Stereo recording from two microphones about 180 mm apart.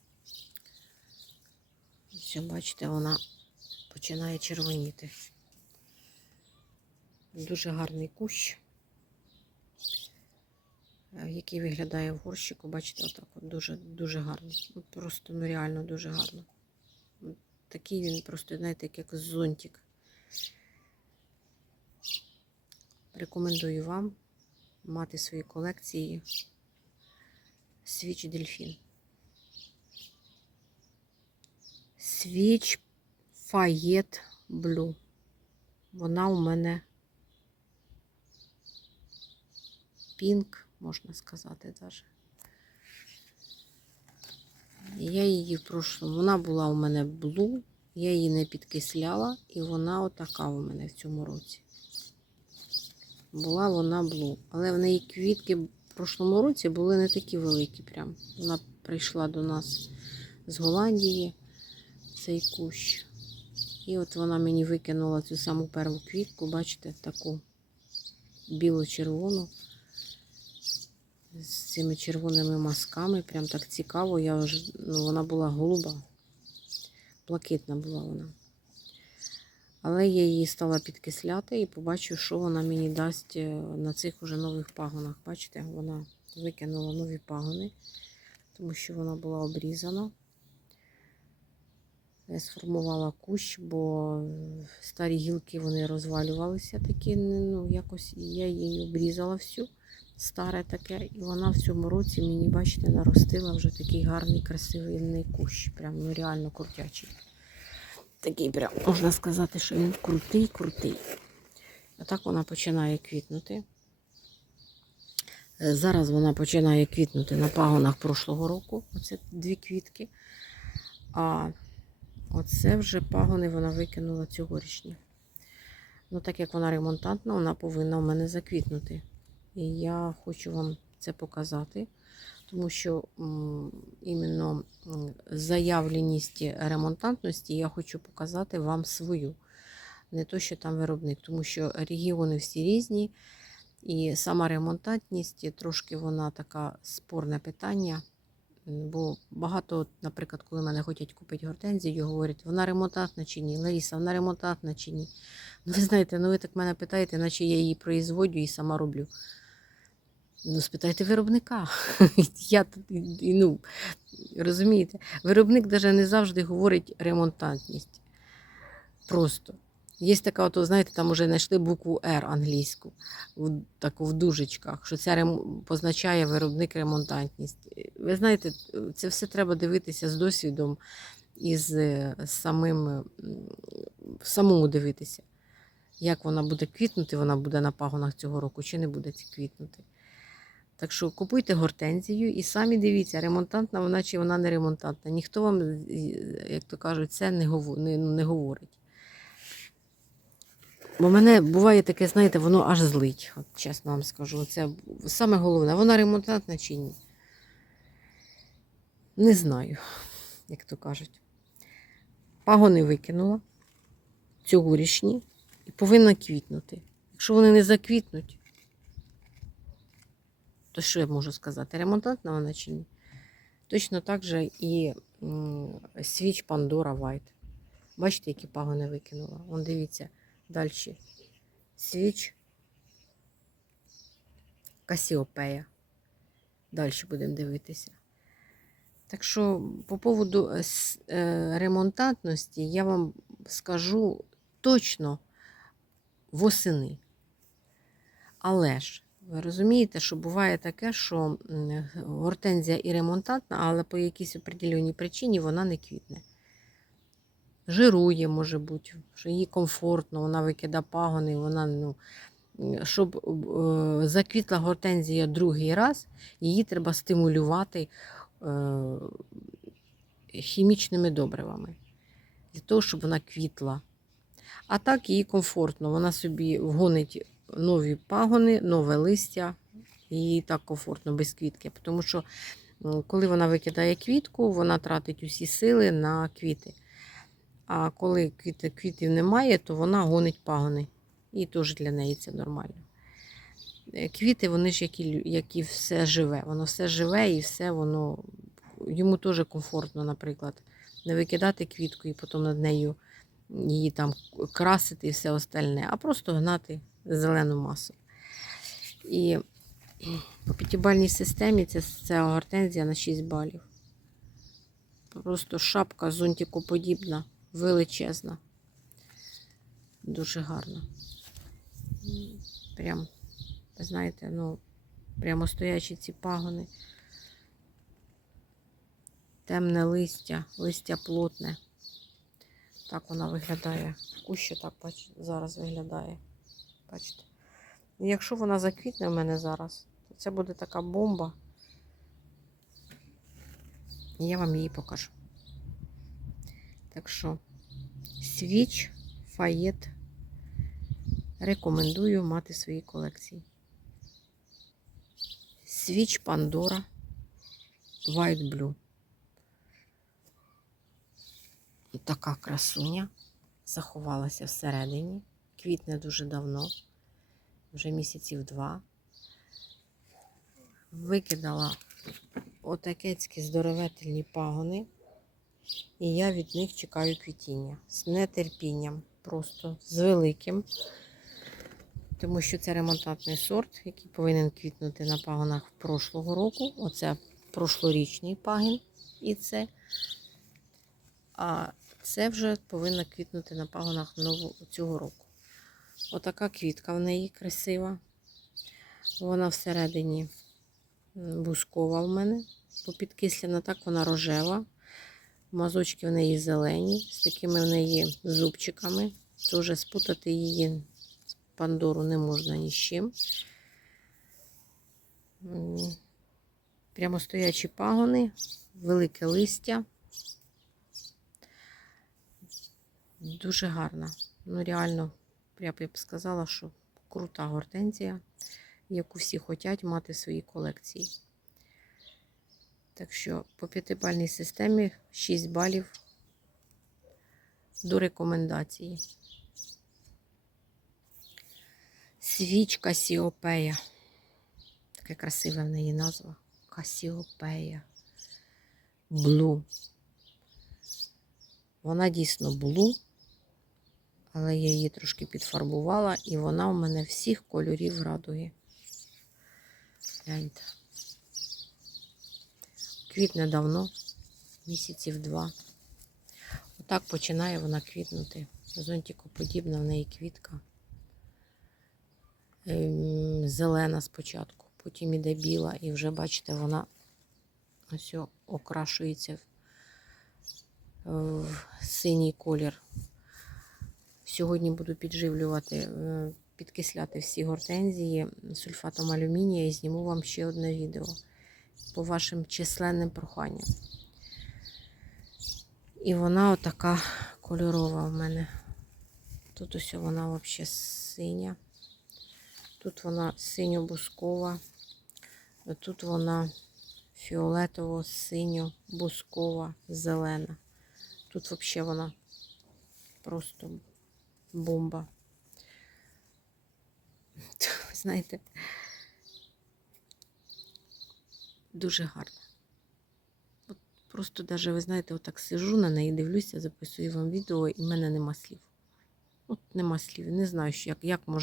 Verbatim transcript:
Все, бачите, вона починає червоніти. Дуже гарний кущ, який виглядає в горщику. Бачите, отак от дуже, дуже гарно. Просто, ну реально дуже гарно. Такий він просто, знаєте, як зонтик. Рекомендую вам мати в своїй колекції свіч дельфін. Свіч Фаєт Блю. Вона у мене пінк, можна сказати навіть. Я її в прошлому, вона була у мене блу, я її не підкисляла, і вона отака у мене в цьому році. Була вона блу, але в неї квітки в прошлому році були не такі великі прям. Вона прийшла до нас з Голландії, цей кущ. І от вона мені викинула цю саму перву квітку, бачите, таку біло-червону. З цими червоними мазками, прям так цікаво. Я вже, ну, вона була голуба, блакитна була вона. Але я її стала підкисляти і побачу, що вона мені дасть на цих уже нових пагонах. Бачите, вона викинула нові пагони, тому що вона була обрізана. Я сформувала кущ, бо старі гілки вони розвалювалися такі, ну якось я її обрізала всю. Старе таке, і вона в цьому році мені, бачите, наростила вже такий гарний, красивий кущ. Прям, ну, реально крутячий. Такий прям, можна сказати, що він крутий-крутий. А так вона починає квітнути. Зараз вона починає квітнути на пагонах прошлого року. Оце дві квітки. А оце вже пагони вона викинула цьогорічні. Ну, так як вона ремонтантна, вона повинна у мене заквітнути. І я хочу вам це показати, тому що м, іменно заявленість ремонтантності я хочу показати вам свою. Не то, що там виробник, тому що регіони всі різні. І сама ремонтантність, трошки вона така спорне питання. Бо багато, наприклад, коли мене хочуть купити гортензію, говорять, вона ремонтантна чи ні? Лариса, вона ремонтантна чи ні? Ну, ви знаєте, ну ви так мене питаєте, наче я її производю і сама роблю. Ну, спитайте виробника. Я, ну, розумієте, виробник навіть не завжди говорить ремонтантність. Просто. Є така, от, знаєте, там вже знайшли букву Р англійську, в, таку в дужечках, що це рем... позначає виробник ремонтантність. Ви знаєте, це все треба дивитися з досвідом і з самим, самому дивитися. Як вона буде квітнути, вона буде на пагонах цього року, чи не буде квітнути. Так що купуйте гортензію і самі дивіться, ремонтантна вона чи вона не ремонтантна. Ніхто вам, як то кажуть, це не, говор... не, не говорить. Бо мене буває таке, знаєте, воно аж злить, от, чесно вам скажу. Це саме головне, вона ремонтантна чи ні? Не знаю, як то кажуть. Пагони викинула, цьогорічні, і повинна квітнути. Якщо вони не заквітнуть, то що я можу сказати? Ремонтантна вона чи ні? Точно так же і свіч Pandora White. Бачите, які пагони викинула? Вон, дивіться. Далі свіч Касіопея. Далі будемо дивитися. Так що по поводу ремонтантності я вам скажу точно восени. Але ж, ви розумієте, що буває таке, що гортензія і ремонтантна, але по якійсь определеній причині вона не квітне. Жирує, може бути, що їй комфортно, вона викидає пагони, вона, ну, щоб е, заквітла гортензія другий раз, її треба стимулювати е, хімічними добривами. Для того, щоб вона квітла. А так їй комфортно. Вона собі вгонить нові пагони, нове листя. Їй так комфортно, без квітки. Тому що, коли вона викидає квітку, вона тратить усі сили на квіти. А коли квіти, квітів немає, то вона гонить пагони. І теж для неї це нормально. Квіти, вони ж як і, як і все живе. Воно все живе і все воно... Йому теж комфортно, наприклад, не викидати квітку і потім над нею її там красити і все остальне, а просто гнати зелену масу. І по п'ятибальній системі це, це гортензія на шість балів. Просто шапка зонтикоподібна, величезна. Дуже гарна. Прям, ви знаєте, ну, прямо стоячі ці пагони. Темне листя, листя плотне. Так вона виглядає. Куща так, бачите, зараз виглядає. Бачите? І якщо вона заквітне в мене зараз, то це буде така бомба. І я вам її покажу. Так що, свіч, фаєт рекомендую мати в своїй колекції. Свіч Пандора White Blue. Така красуня. Заховалася всередині. Квітне дуже давно. Вже місяців два. Викидала отакецькі здоровительні пагони. І я від них чекаю квітіння. З нетерпінням. Просто з великим. Тому що це ремонтантний сорт, який повинен квітнути на пагонах прошлого року. Оце прошлорічний пагін. І це. А це вже повинно квітнути на пагонах нового цього року. Отака квітка в неї красива. Вона всередині бускова в мене. Попідкислена, так вона рожева. Мазочки в неї зелені, з такими в неї зубчиками. Тож спутати її з Пандору не можна ні з чим. Прямо стоячі пагони, велике листя. Дуже гарна. Ну реально, я б сказала, що крута гортензія, яку всі хочуть мати в своїй колекції. Так що по п'ятибальній системі шість балів до рекомендації. Свіч Касіопея. Така красива в неї назва. Касіопея. Блу. Вона дійсно блу, але я її трошки підфарбувала, і вона у мене всіх кольорів радуги. Гляньте. Квітне давно, місяців два. Отак починає вона квітнути. Зонтикоподібна в неї квітка. Зелена спочатку, потім іде біла, і вже, бачите, вона ось окрашується в синій колір. Сьогодні буду підживлювати, підкисляти всі гортензії сульфатом алюмінія і зніму вам ще одне відео по вашим численним проханням. І вона отака кольорова в мене. Тут ось вона взагалі синя. Тут вона синьо-бускова. Тут вона фіолетово-синьо-бускова, зелена. Тут взагалі вона просто бомба. Знаєте, дуже гарна. От просто навіть, ви знаєте, отак сижу на неї, дивлюся, записую вам відео, і в мене нема слів. От нема слів. Не знаю, як, як можна.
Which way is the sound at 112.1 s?
5° left (ahead or behind).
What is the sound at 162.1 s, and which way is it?
Speech, centre (ahead or behind).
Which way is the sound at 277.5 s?
Centre (ahead or behind).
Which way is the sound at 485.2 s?
10° right (ahead or behind).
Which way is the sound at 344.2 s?
5° right (ahead or behind).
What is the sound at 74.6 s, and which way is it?
Speech, 25° left (ahead or behind).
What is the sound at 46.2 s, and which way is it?
Speech, centre (ahead or behind).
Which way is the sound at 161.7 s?
5° left (ahead or behind).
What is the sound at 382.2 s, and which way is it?
Speech, 10° right (ahead or behind).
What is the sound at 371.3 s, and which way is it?
Speech, 10° right (ahead or behind).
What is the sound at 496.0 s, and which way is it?
Speech, centre (ahead or behind).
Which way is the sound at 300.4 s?
Centre (ahead or behind).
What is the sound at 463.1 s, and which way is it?
Speech, 5° right (ahead or behind).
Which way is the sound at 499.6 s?
Centre (ahead or behind).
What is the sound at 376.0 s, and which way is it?
A woman's voice, 15° right (ahead or behind).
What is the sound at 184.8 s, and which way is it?
Speech, centre (ahead or behind).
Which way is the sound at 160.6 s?
Centre (ahead or behind).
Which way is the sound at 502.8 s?
Centre (ahead or behind).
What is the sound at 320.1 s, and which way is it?
Speech, centre (ahead or behind).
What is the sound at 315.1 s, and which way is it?
Speech, centre (ahead or behind).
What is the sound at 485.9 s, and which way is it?
Speech, 15° right (ahead or behind).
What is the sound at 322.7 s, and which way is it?
Speech, 5° right (ahead or behind).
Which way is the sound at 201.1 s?
Centre (ahead or behind).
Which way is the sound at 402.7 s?
15° left (ahead or behind).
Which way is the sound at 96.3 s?
5° right (ahead or behind).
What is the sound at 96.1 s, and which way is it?
Speech, 15° right (ahead or behind).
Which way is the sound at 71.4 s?
Centre (ahead or behind).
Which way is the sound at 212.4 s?
5° right (ahead or behind).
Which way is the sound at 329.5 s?
5° right (ahead or behind).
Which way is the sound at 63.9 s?
Centre (ahead or behind).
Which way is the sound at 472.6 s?
Centre (ahead or behind).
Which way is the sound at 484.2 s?
5° right (ahead or behind).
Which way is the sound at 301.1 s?
5° left (ahead or behind).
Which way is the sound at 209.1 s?
5° left (ahead or behind).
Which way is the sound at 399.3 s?
Centre (ahead or behind).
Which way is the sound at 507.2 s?
Centre (ahead or behind).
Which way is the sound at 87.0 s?
15° right (ahead or behind).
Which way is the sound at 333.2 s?
10° right (ahead or behind).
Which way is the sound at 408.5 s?
Centre (ahead or behind).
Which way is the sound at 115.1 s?
Centre (ahead or behind).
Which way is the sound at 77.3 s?
Centre (ahead or behind).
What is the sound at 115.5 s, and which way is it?
Speech, centre (ahead or behind).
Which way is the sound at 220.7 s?
Centre (ahead or behind).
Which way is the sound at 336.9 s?
15° right (ahead or behind).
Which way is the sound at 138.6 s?
Centre (ahead or behind).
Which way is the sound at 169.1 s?
Centre (ahead or behind).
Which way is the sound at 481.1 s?
Centre (ahead or behind).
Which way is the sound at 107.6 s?
5° right (ahead or behind).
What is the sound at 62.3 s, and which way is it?
Speech, 25° left (ahead or behind).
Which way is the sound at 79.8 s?
Centre (ahead or behind).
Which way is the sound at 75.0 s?
5° right (ahead or behind).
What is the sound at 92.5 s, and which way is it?
Speech, 5° right (ahead or behind).